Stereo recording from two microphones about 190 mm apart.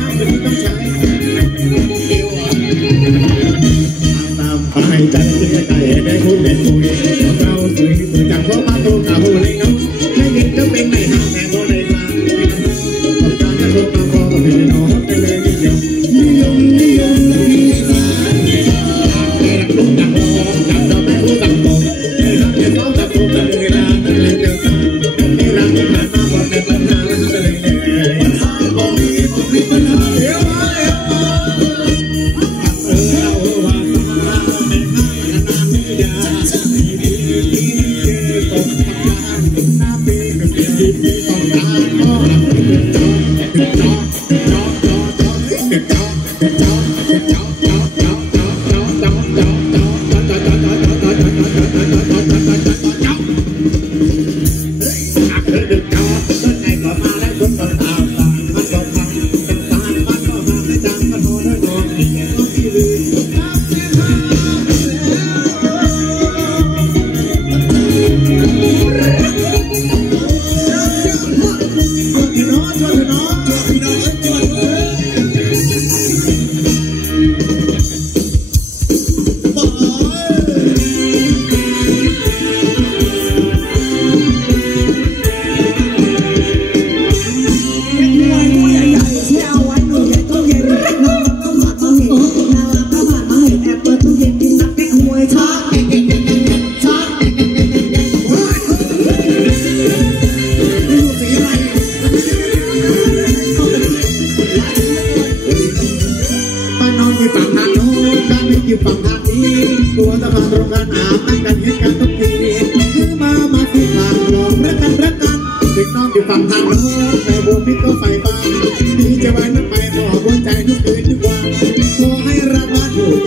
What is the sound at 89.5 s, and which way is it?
Music, 15° right (ahead or behind).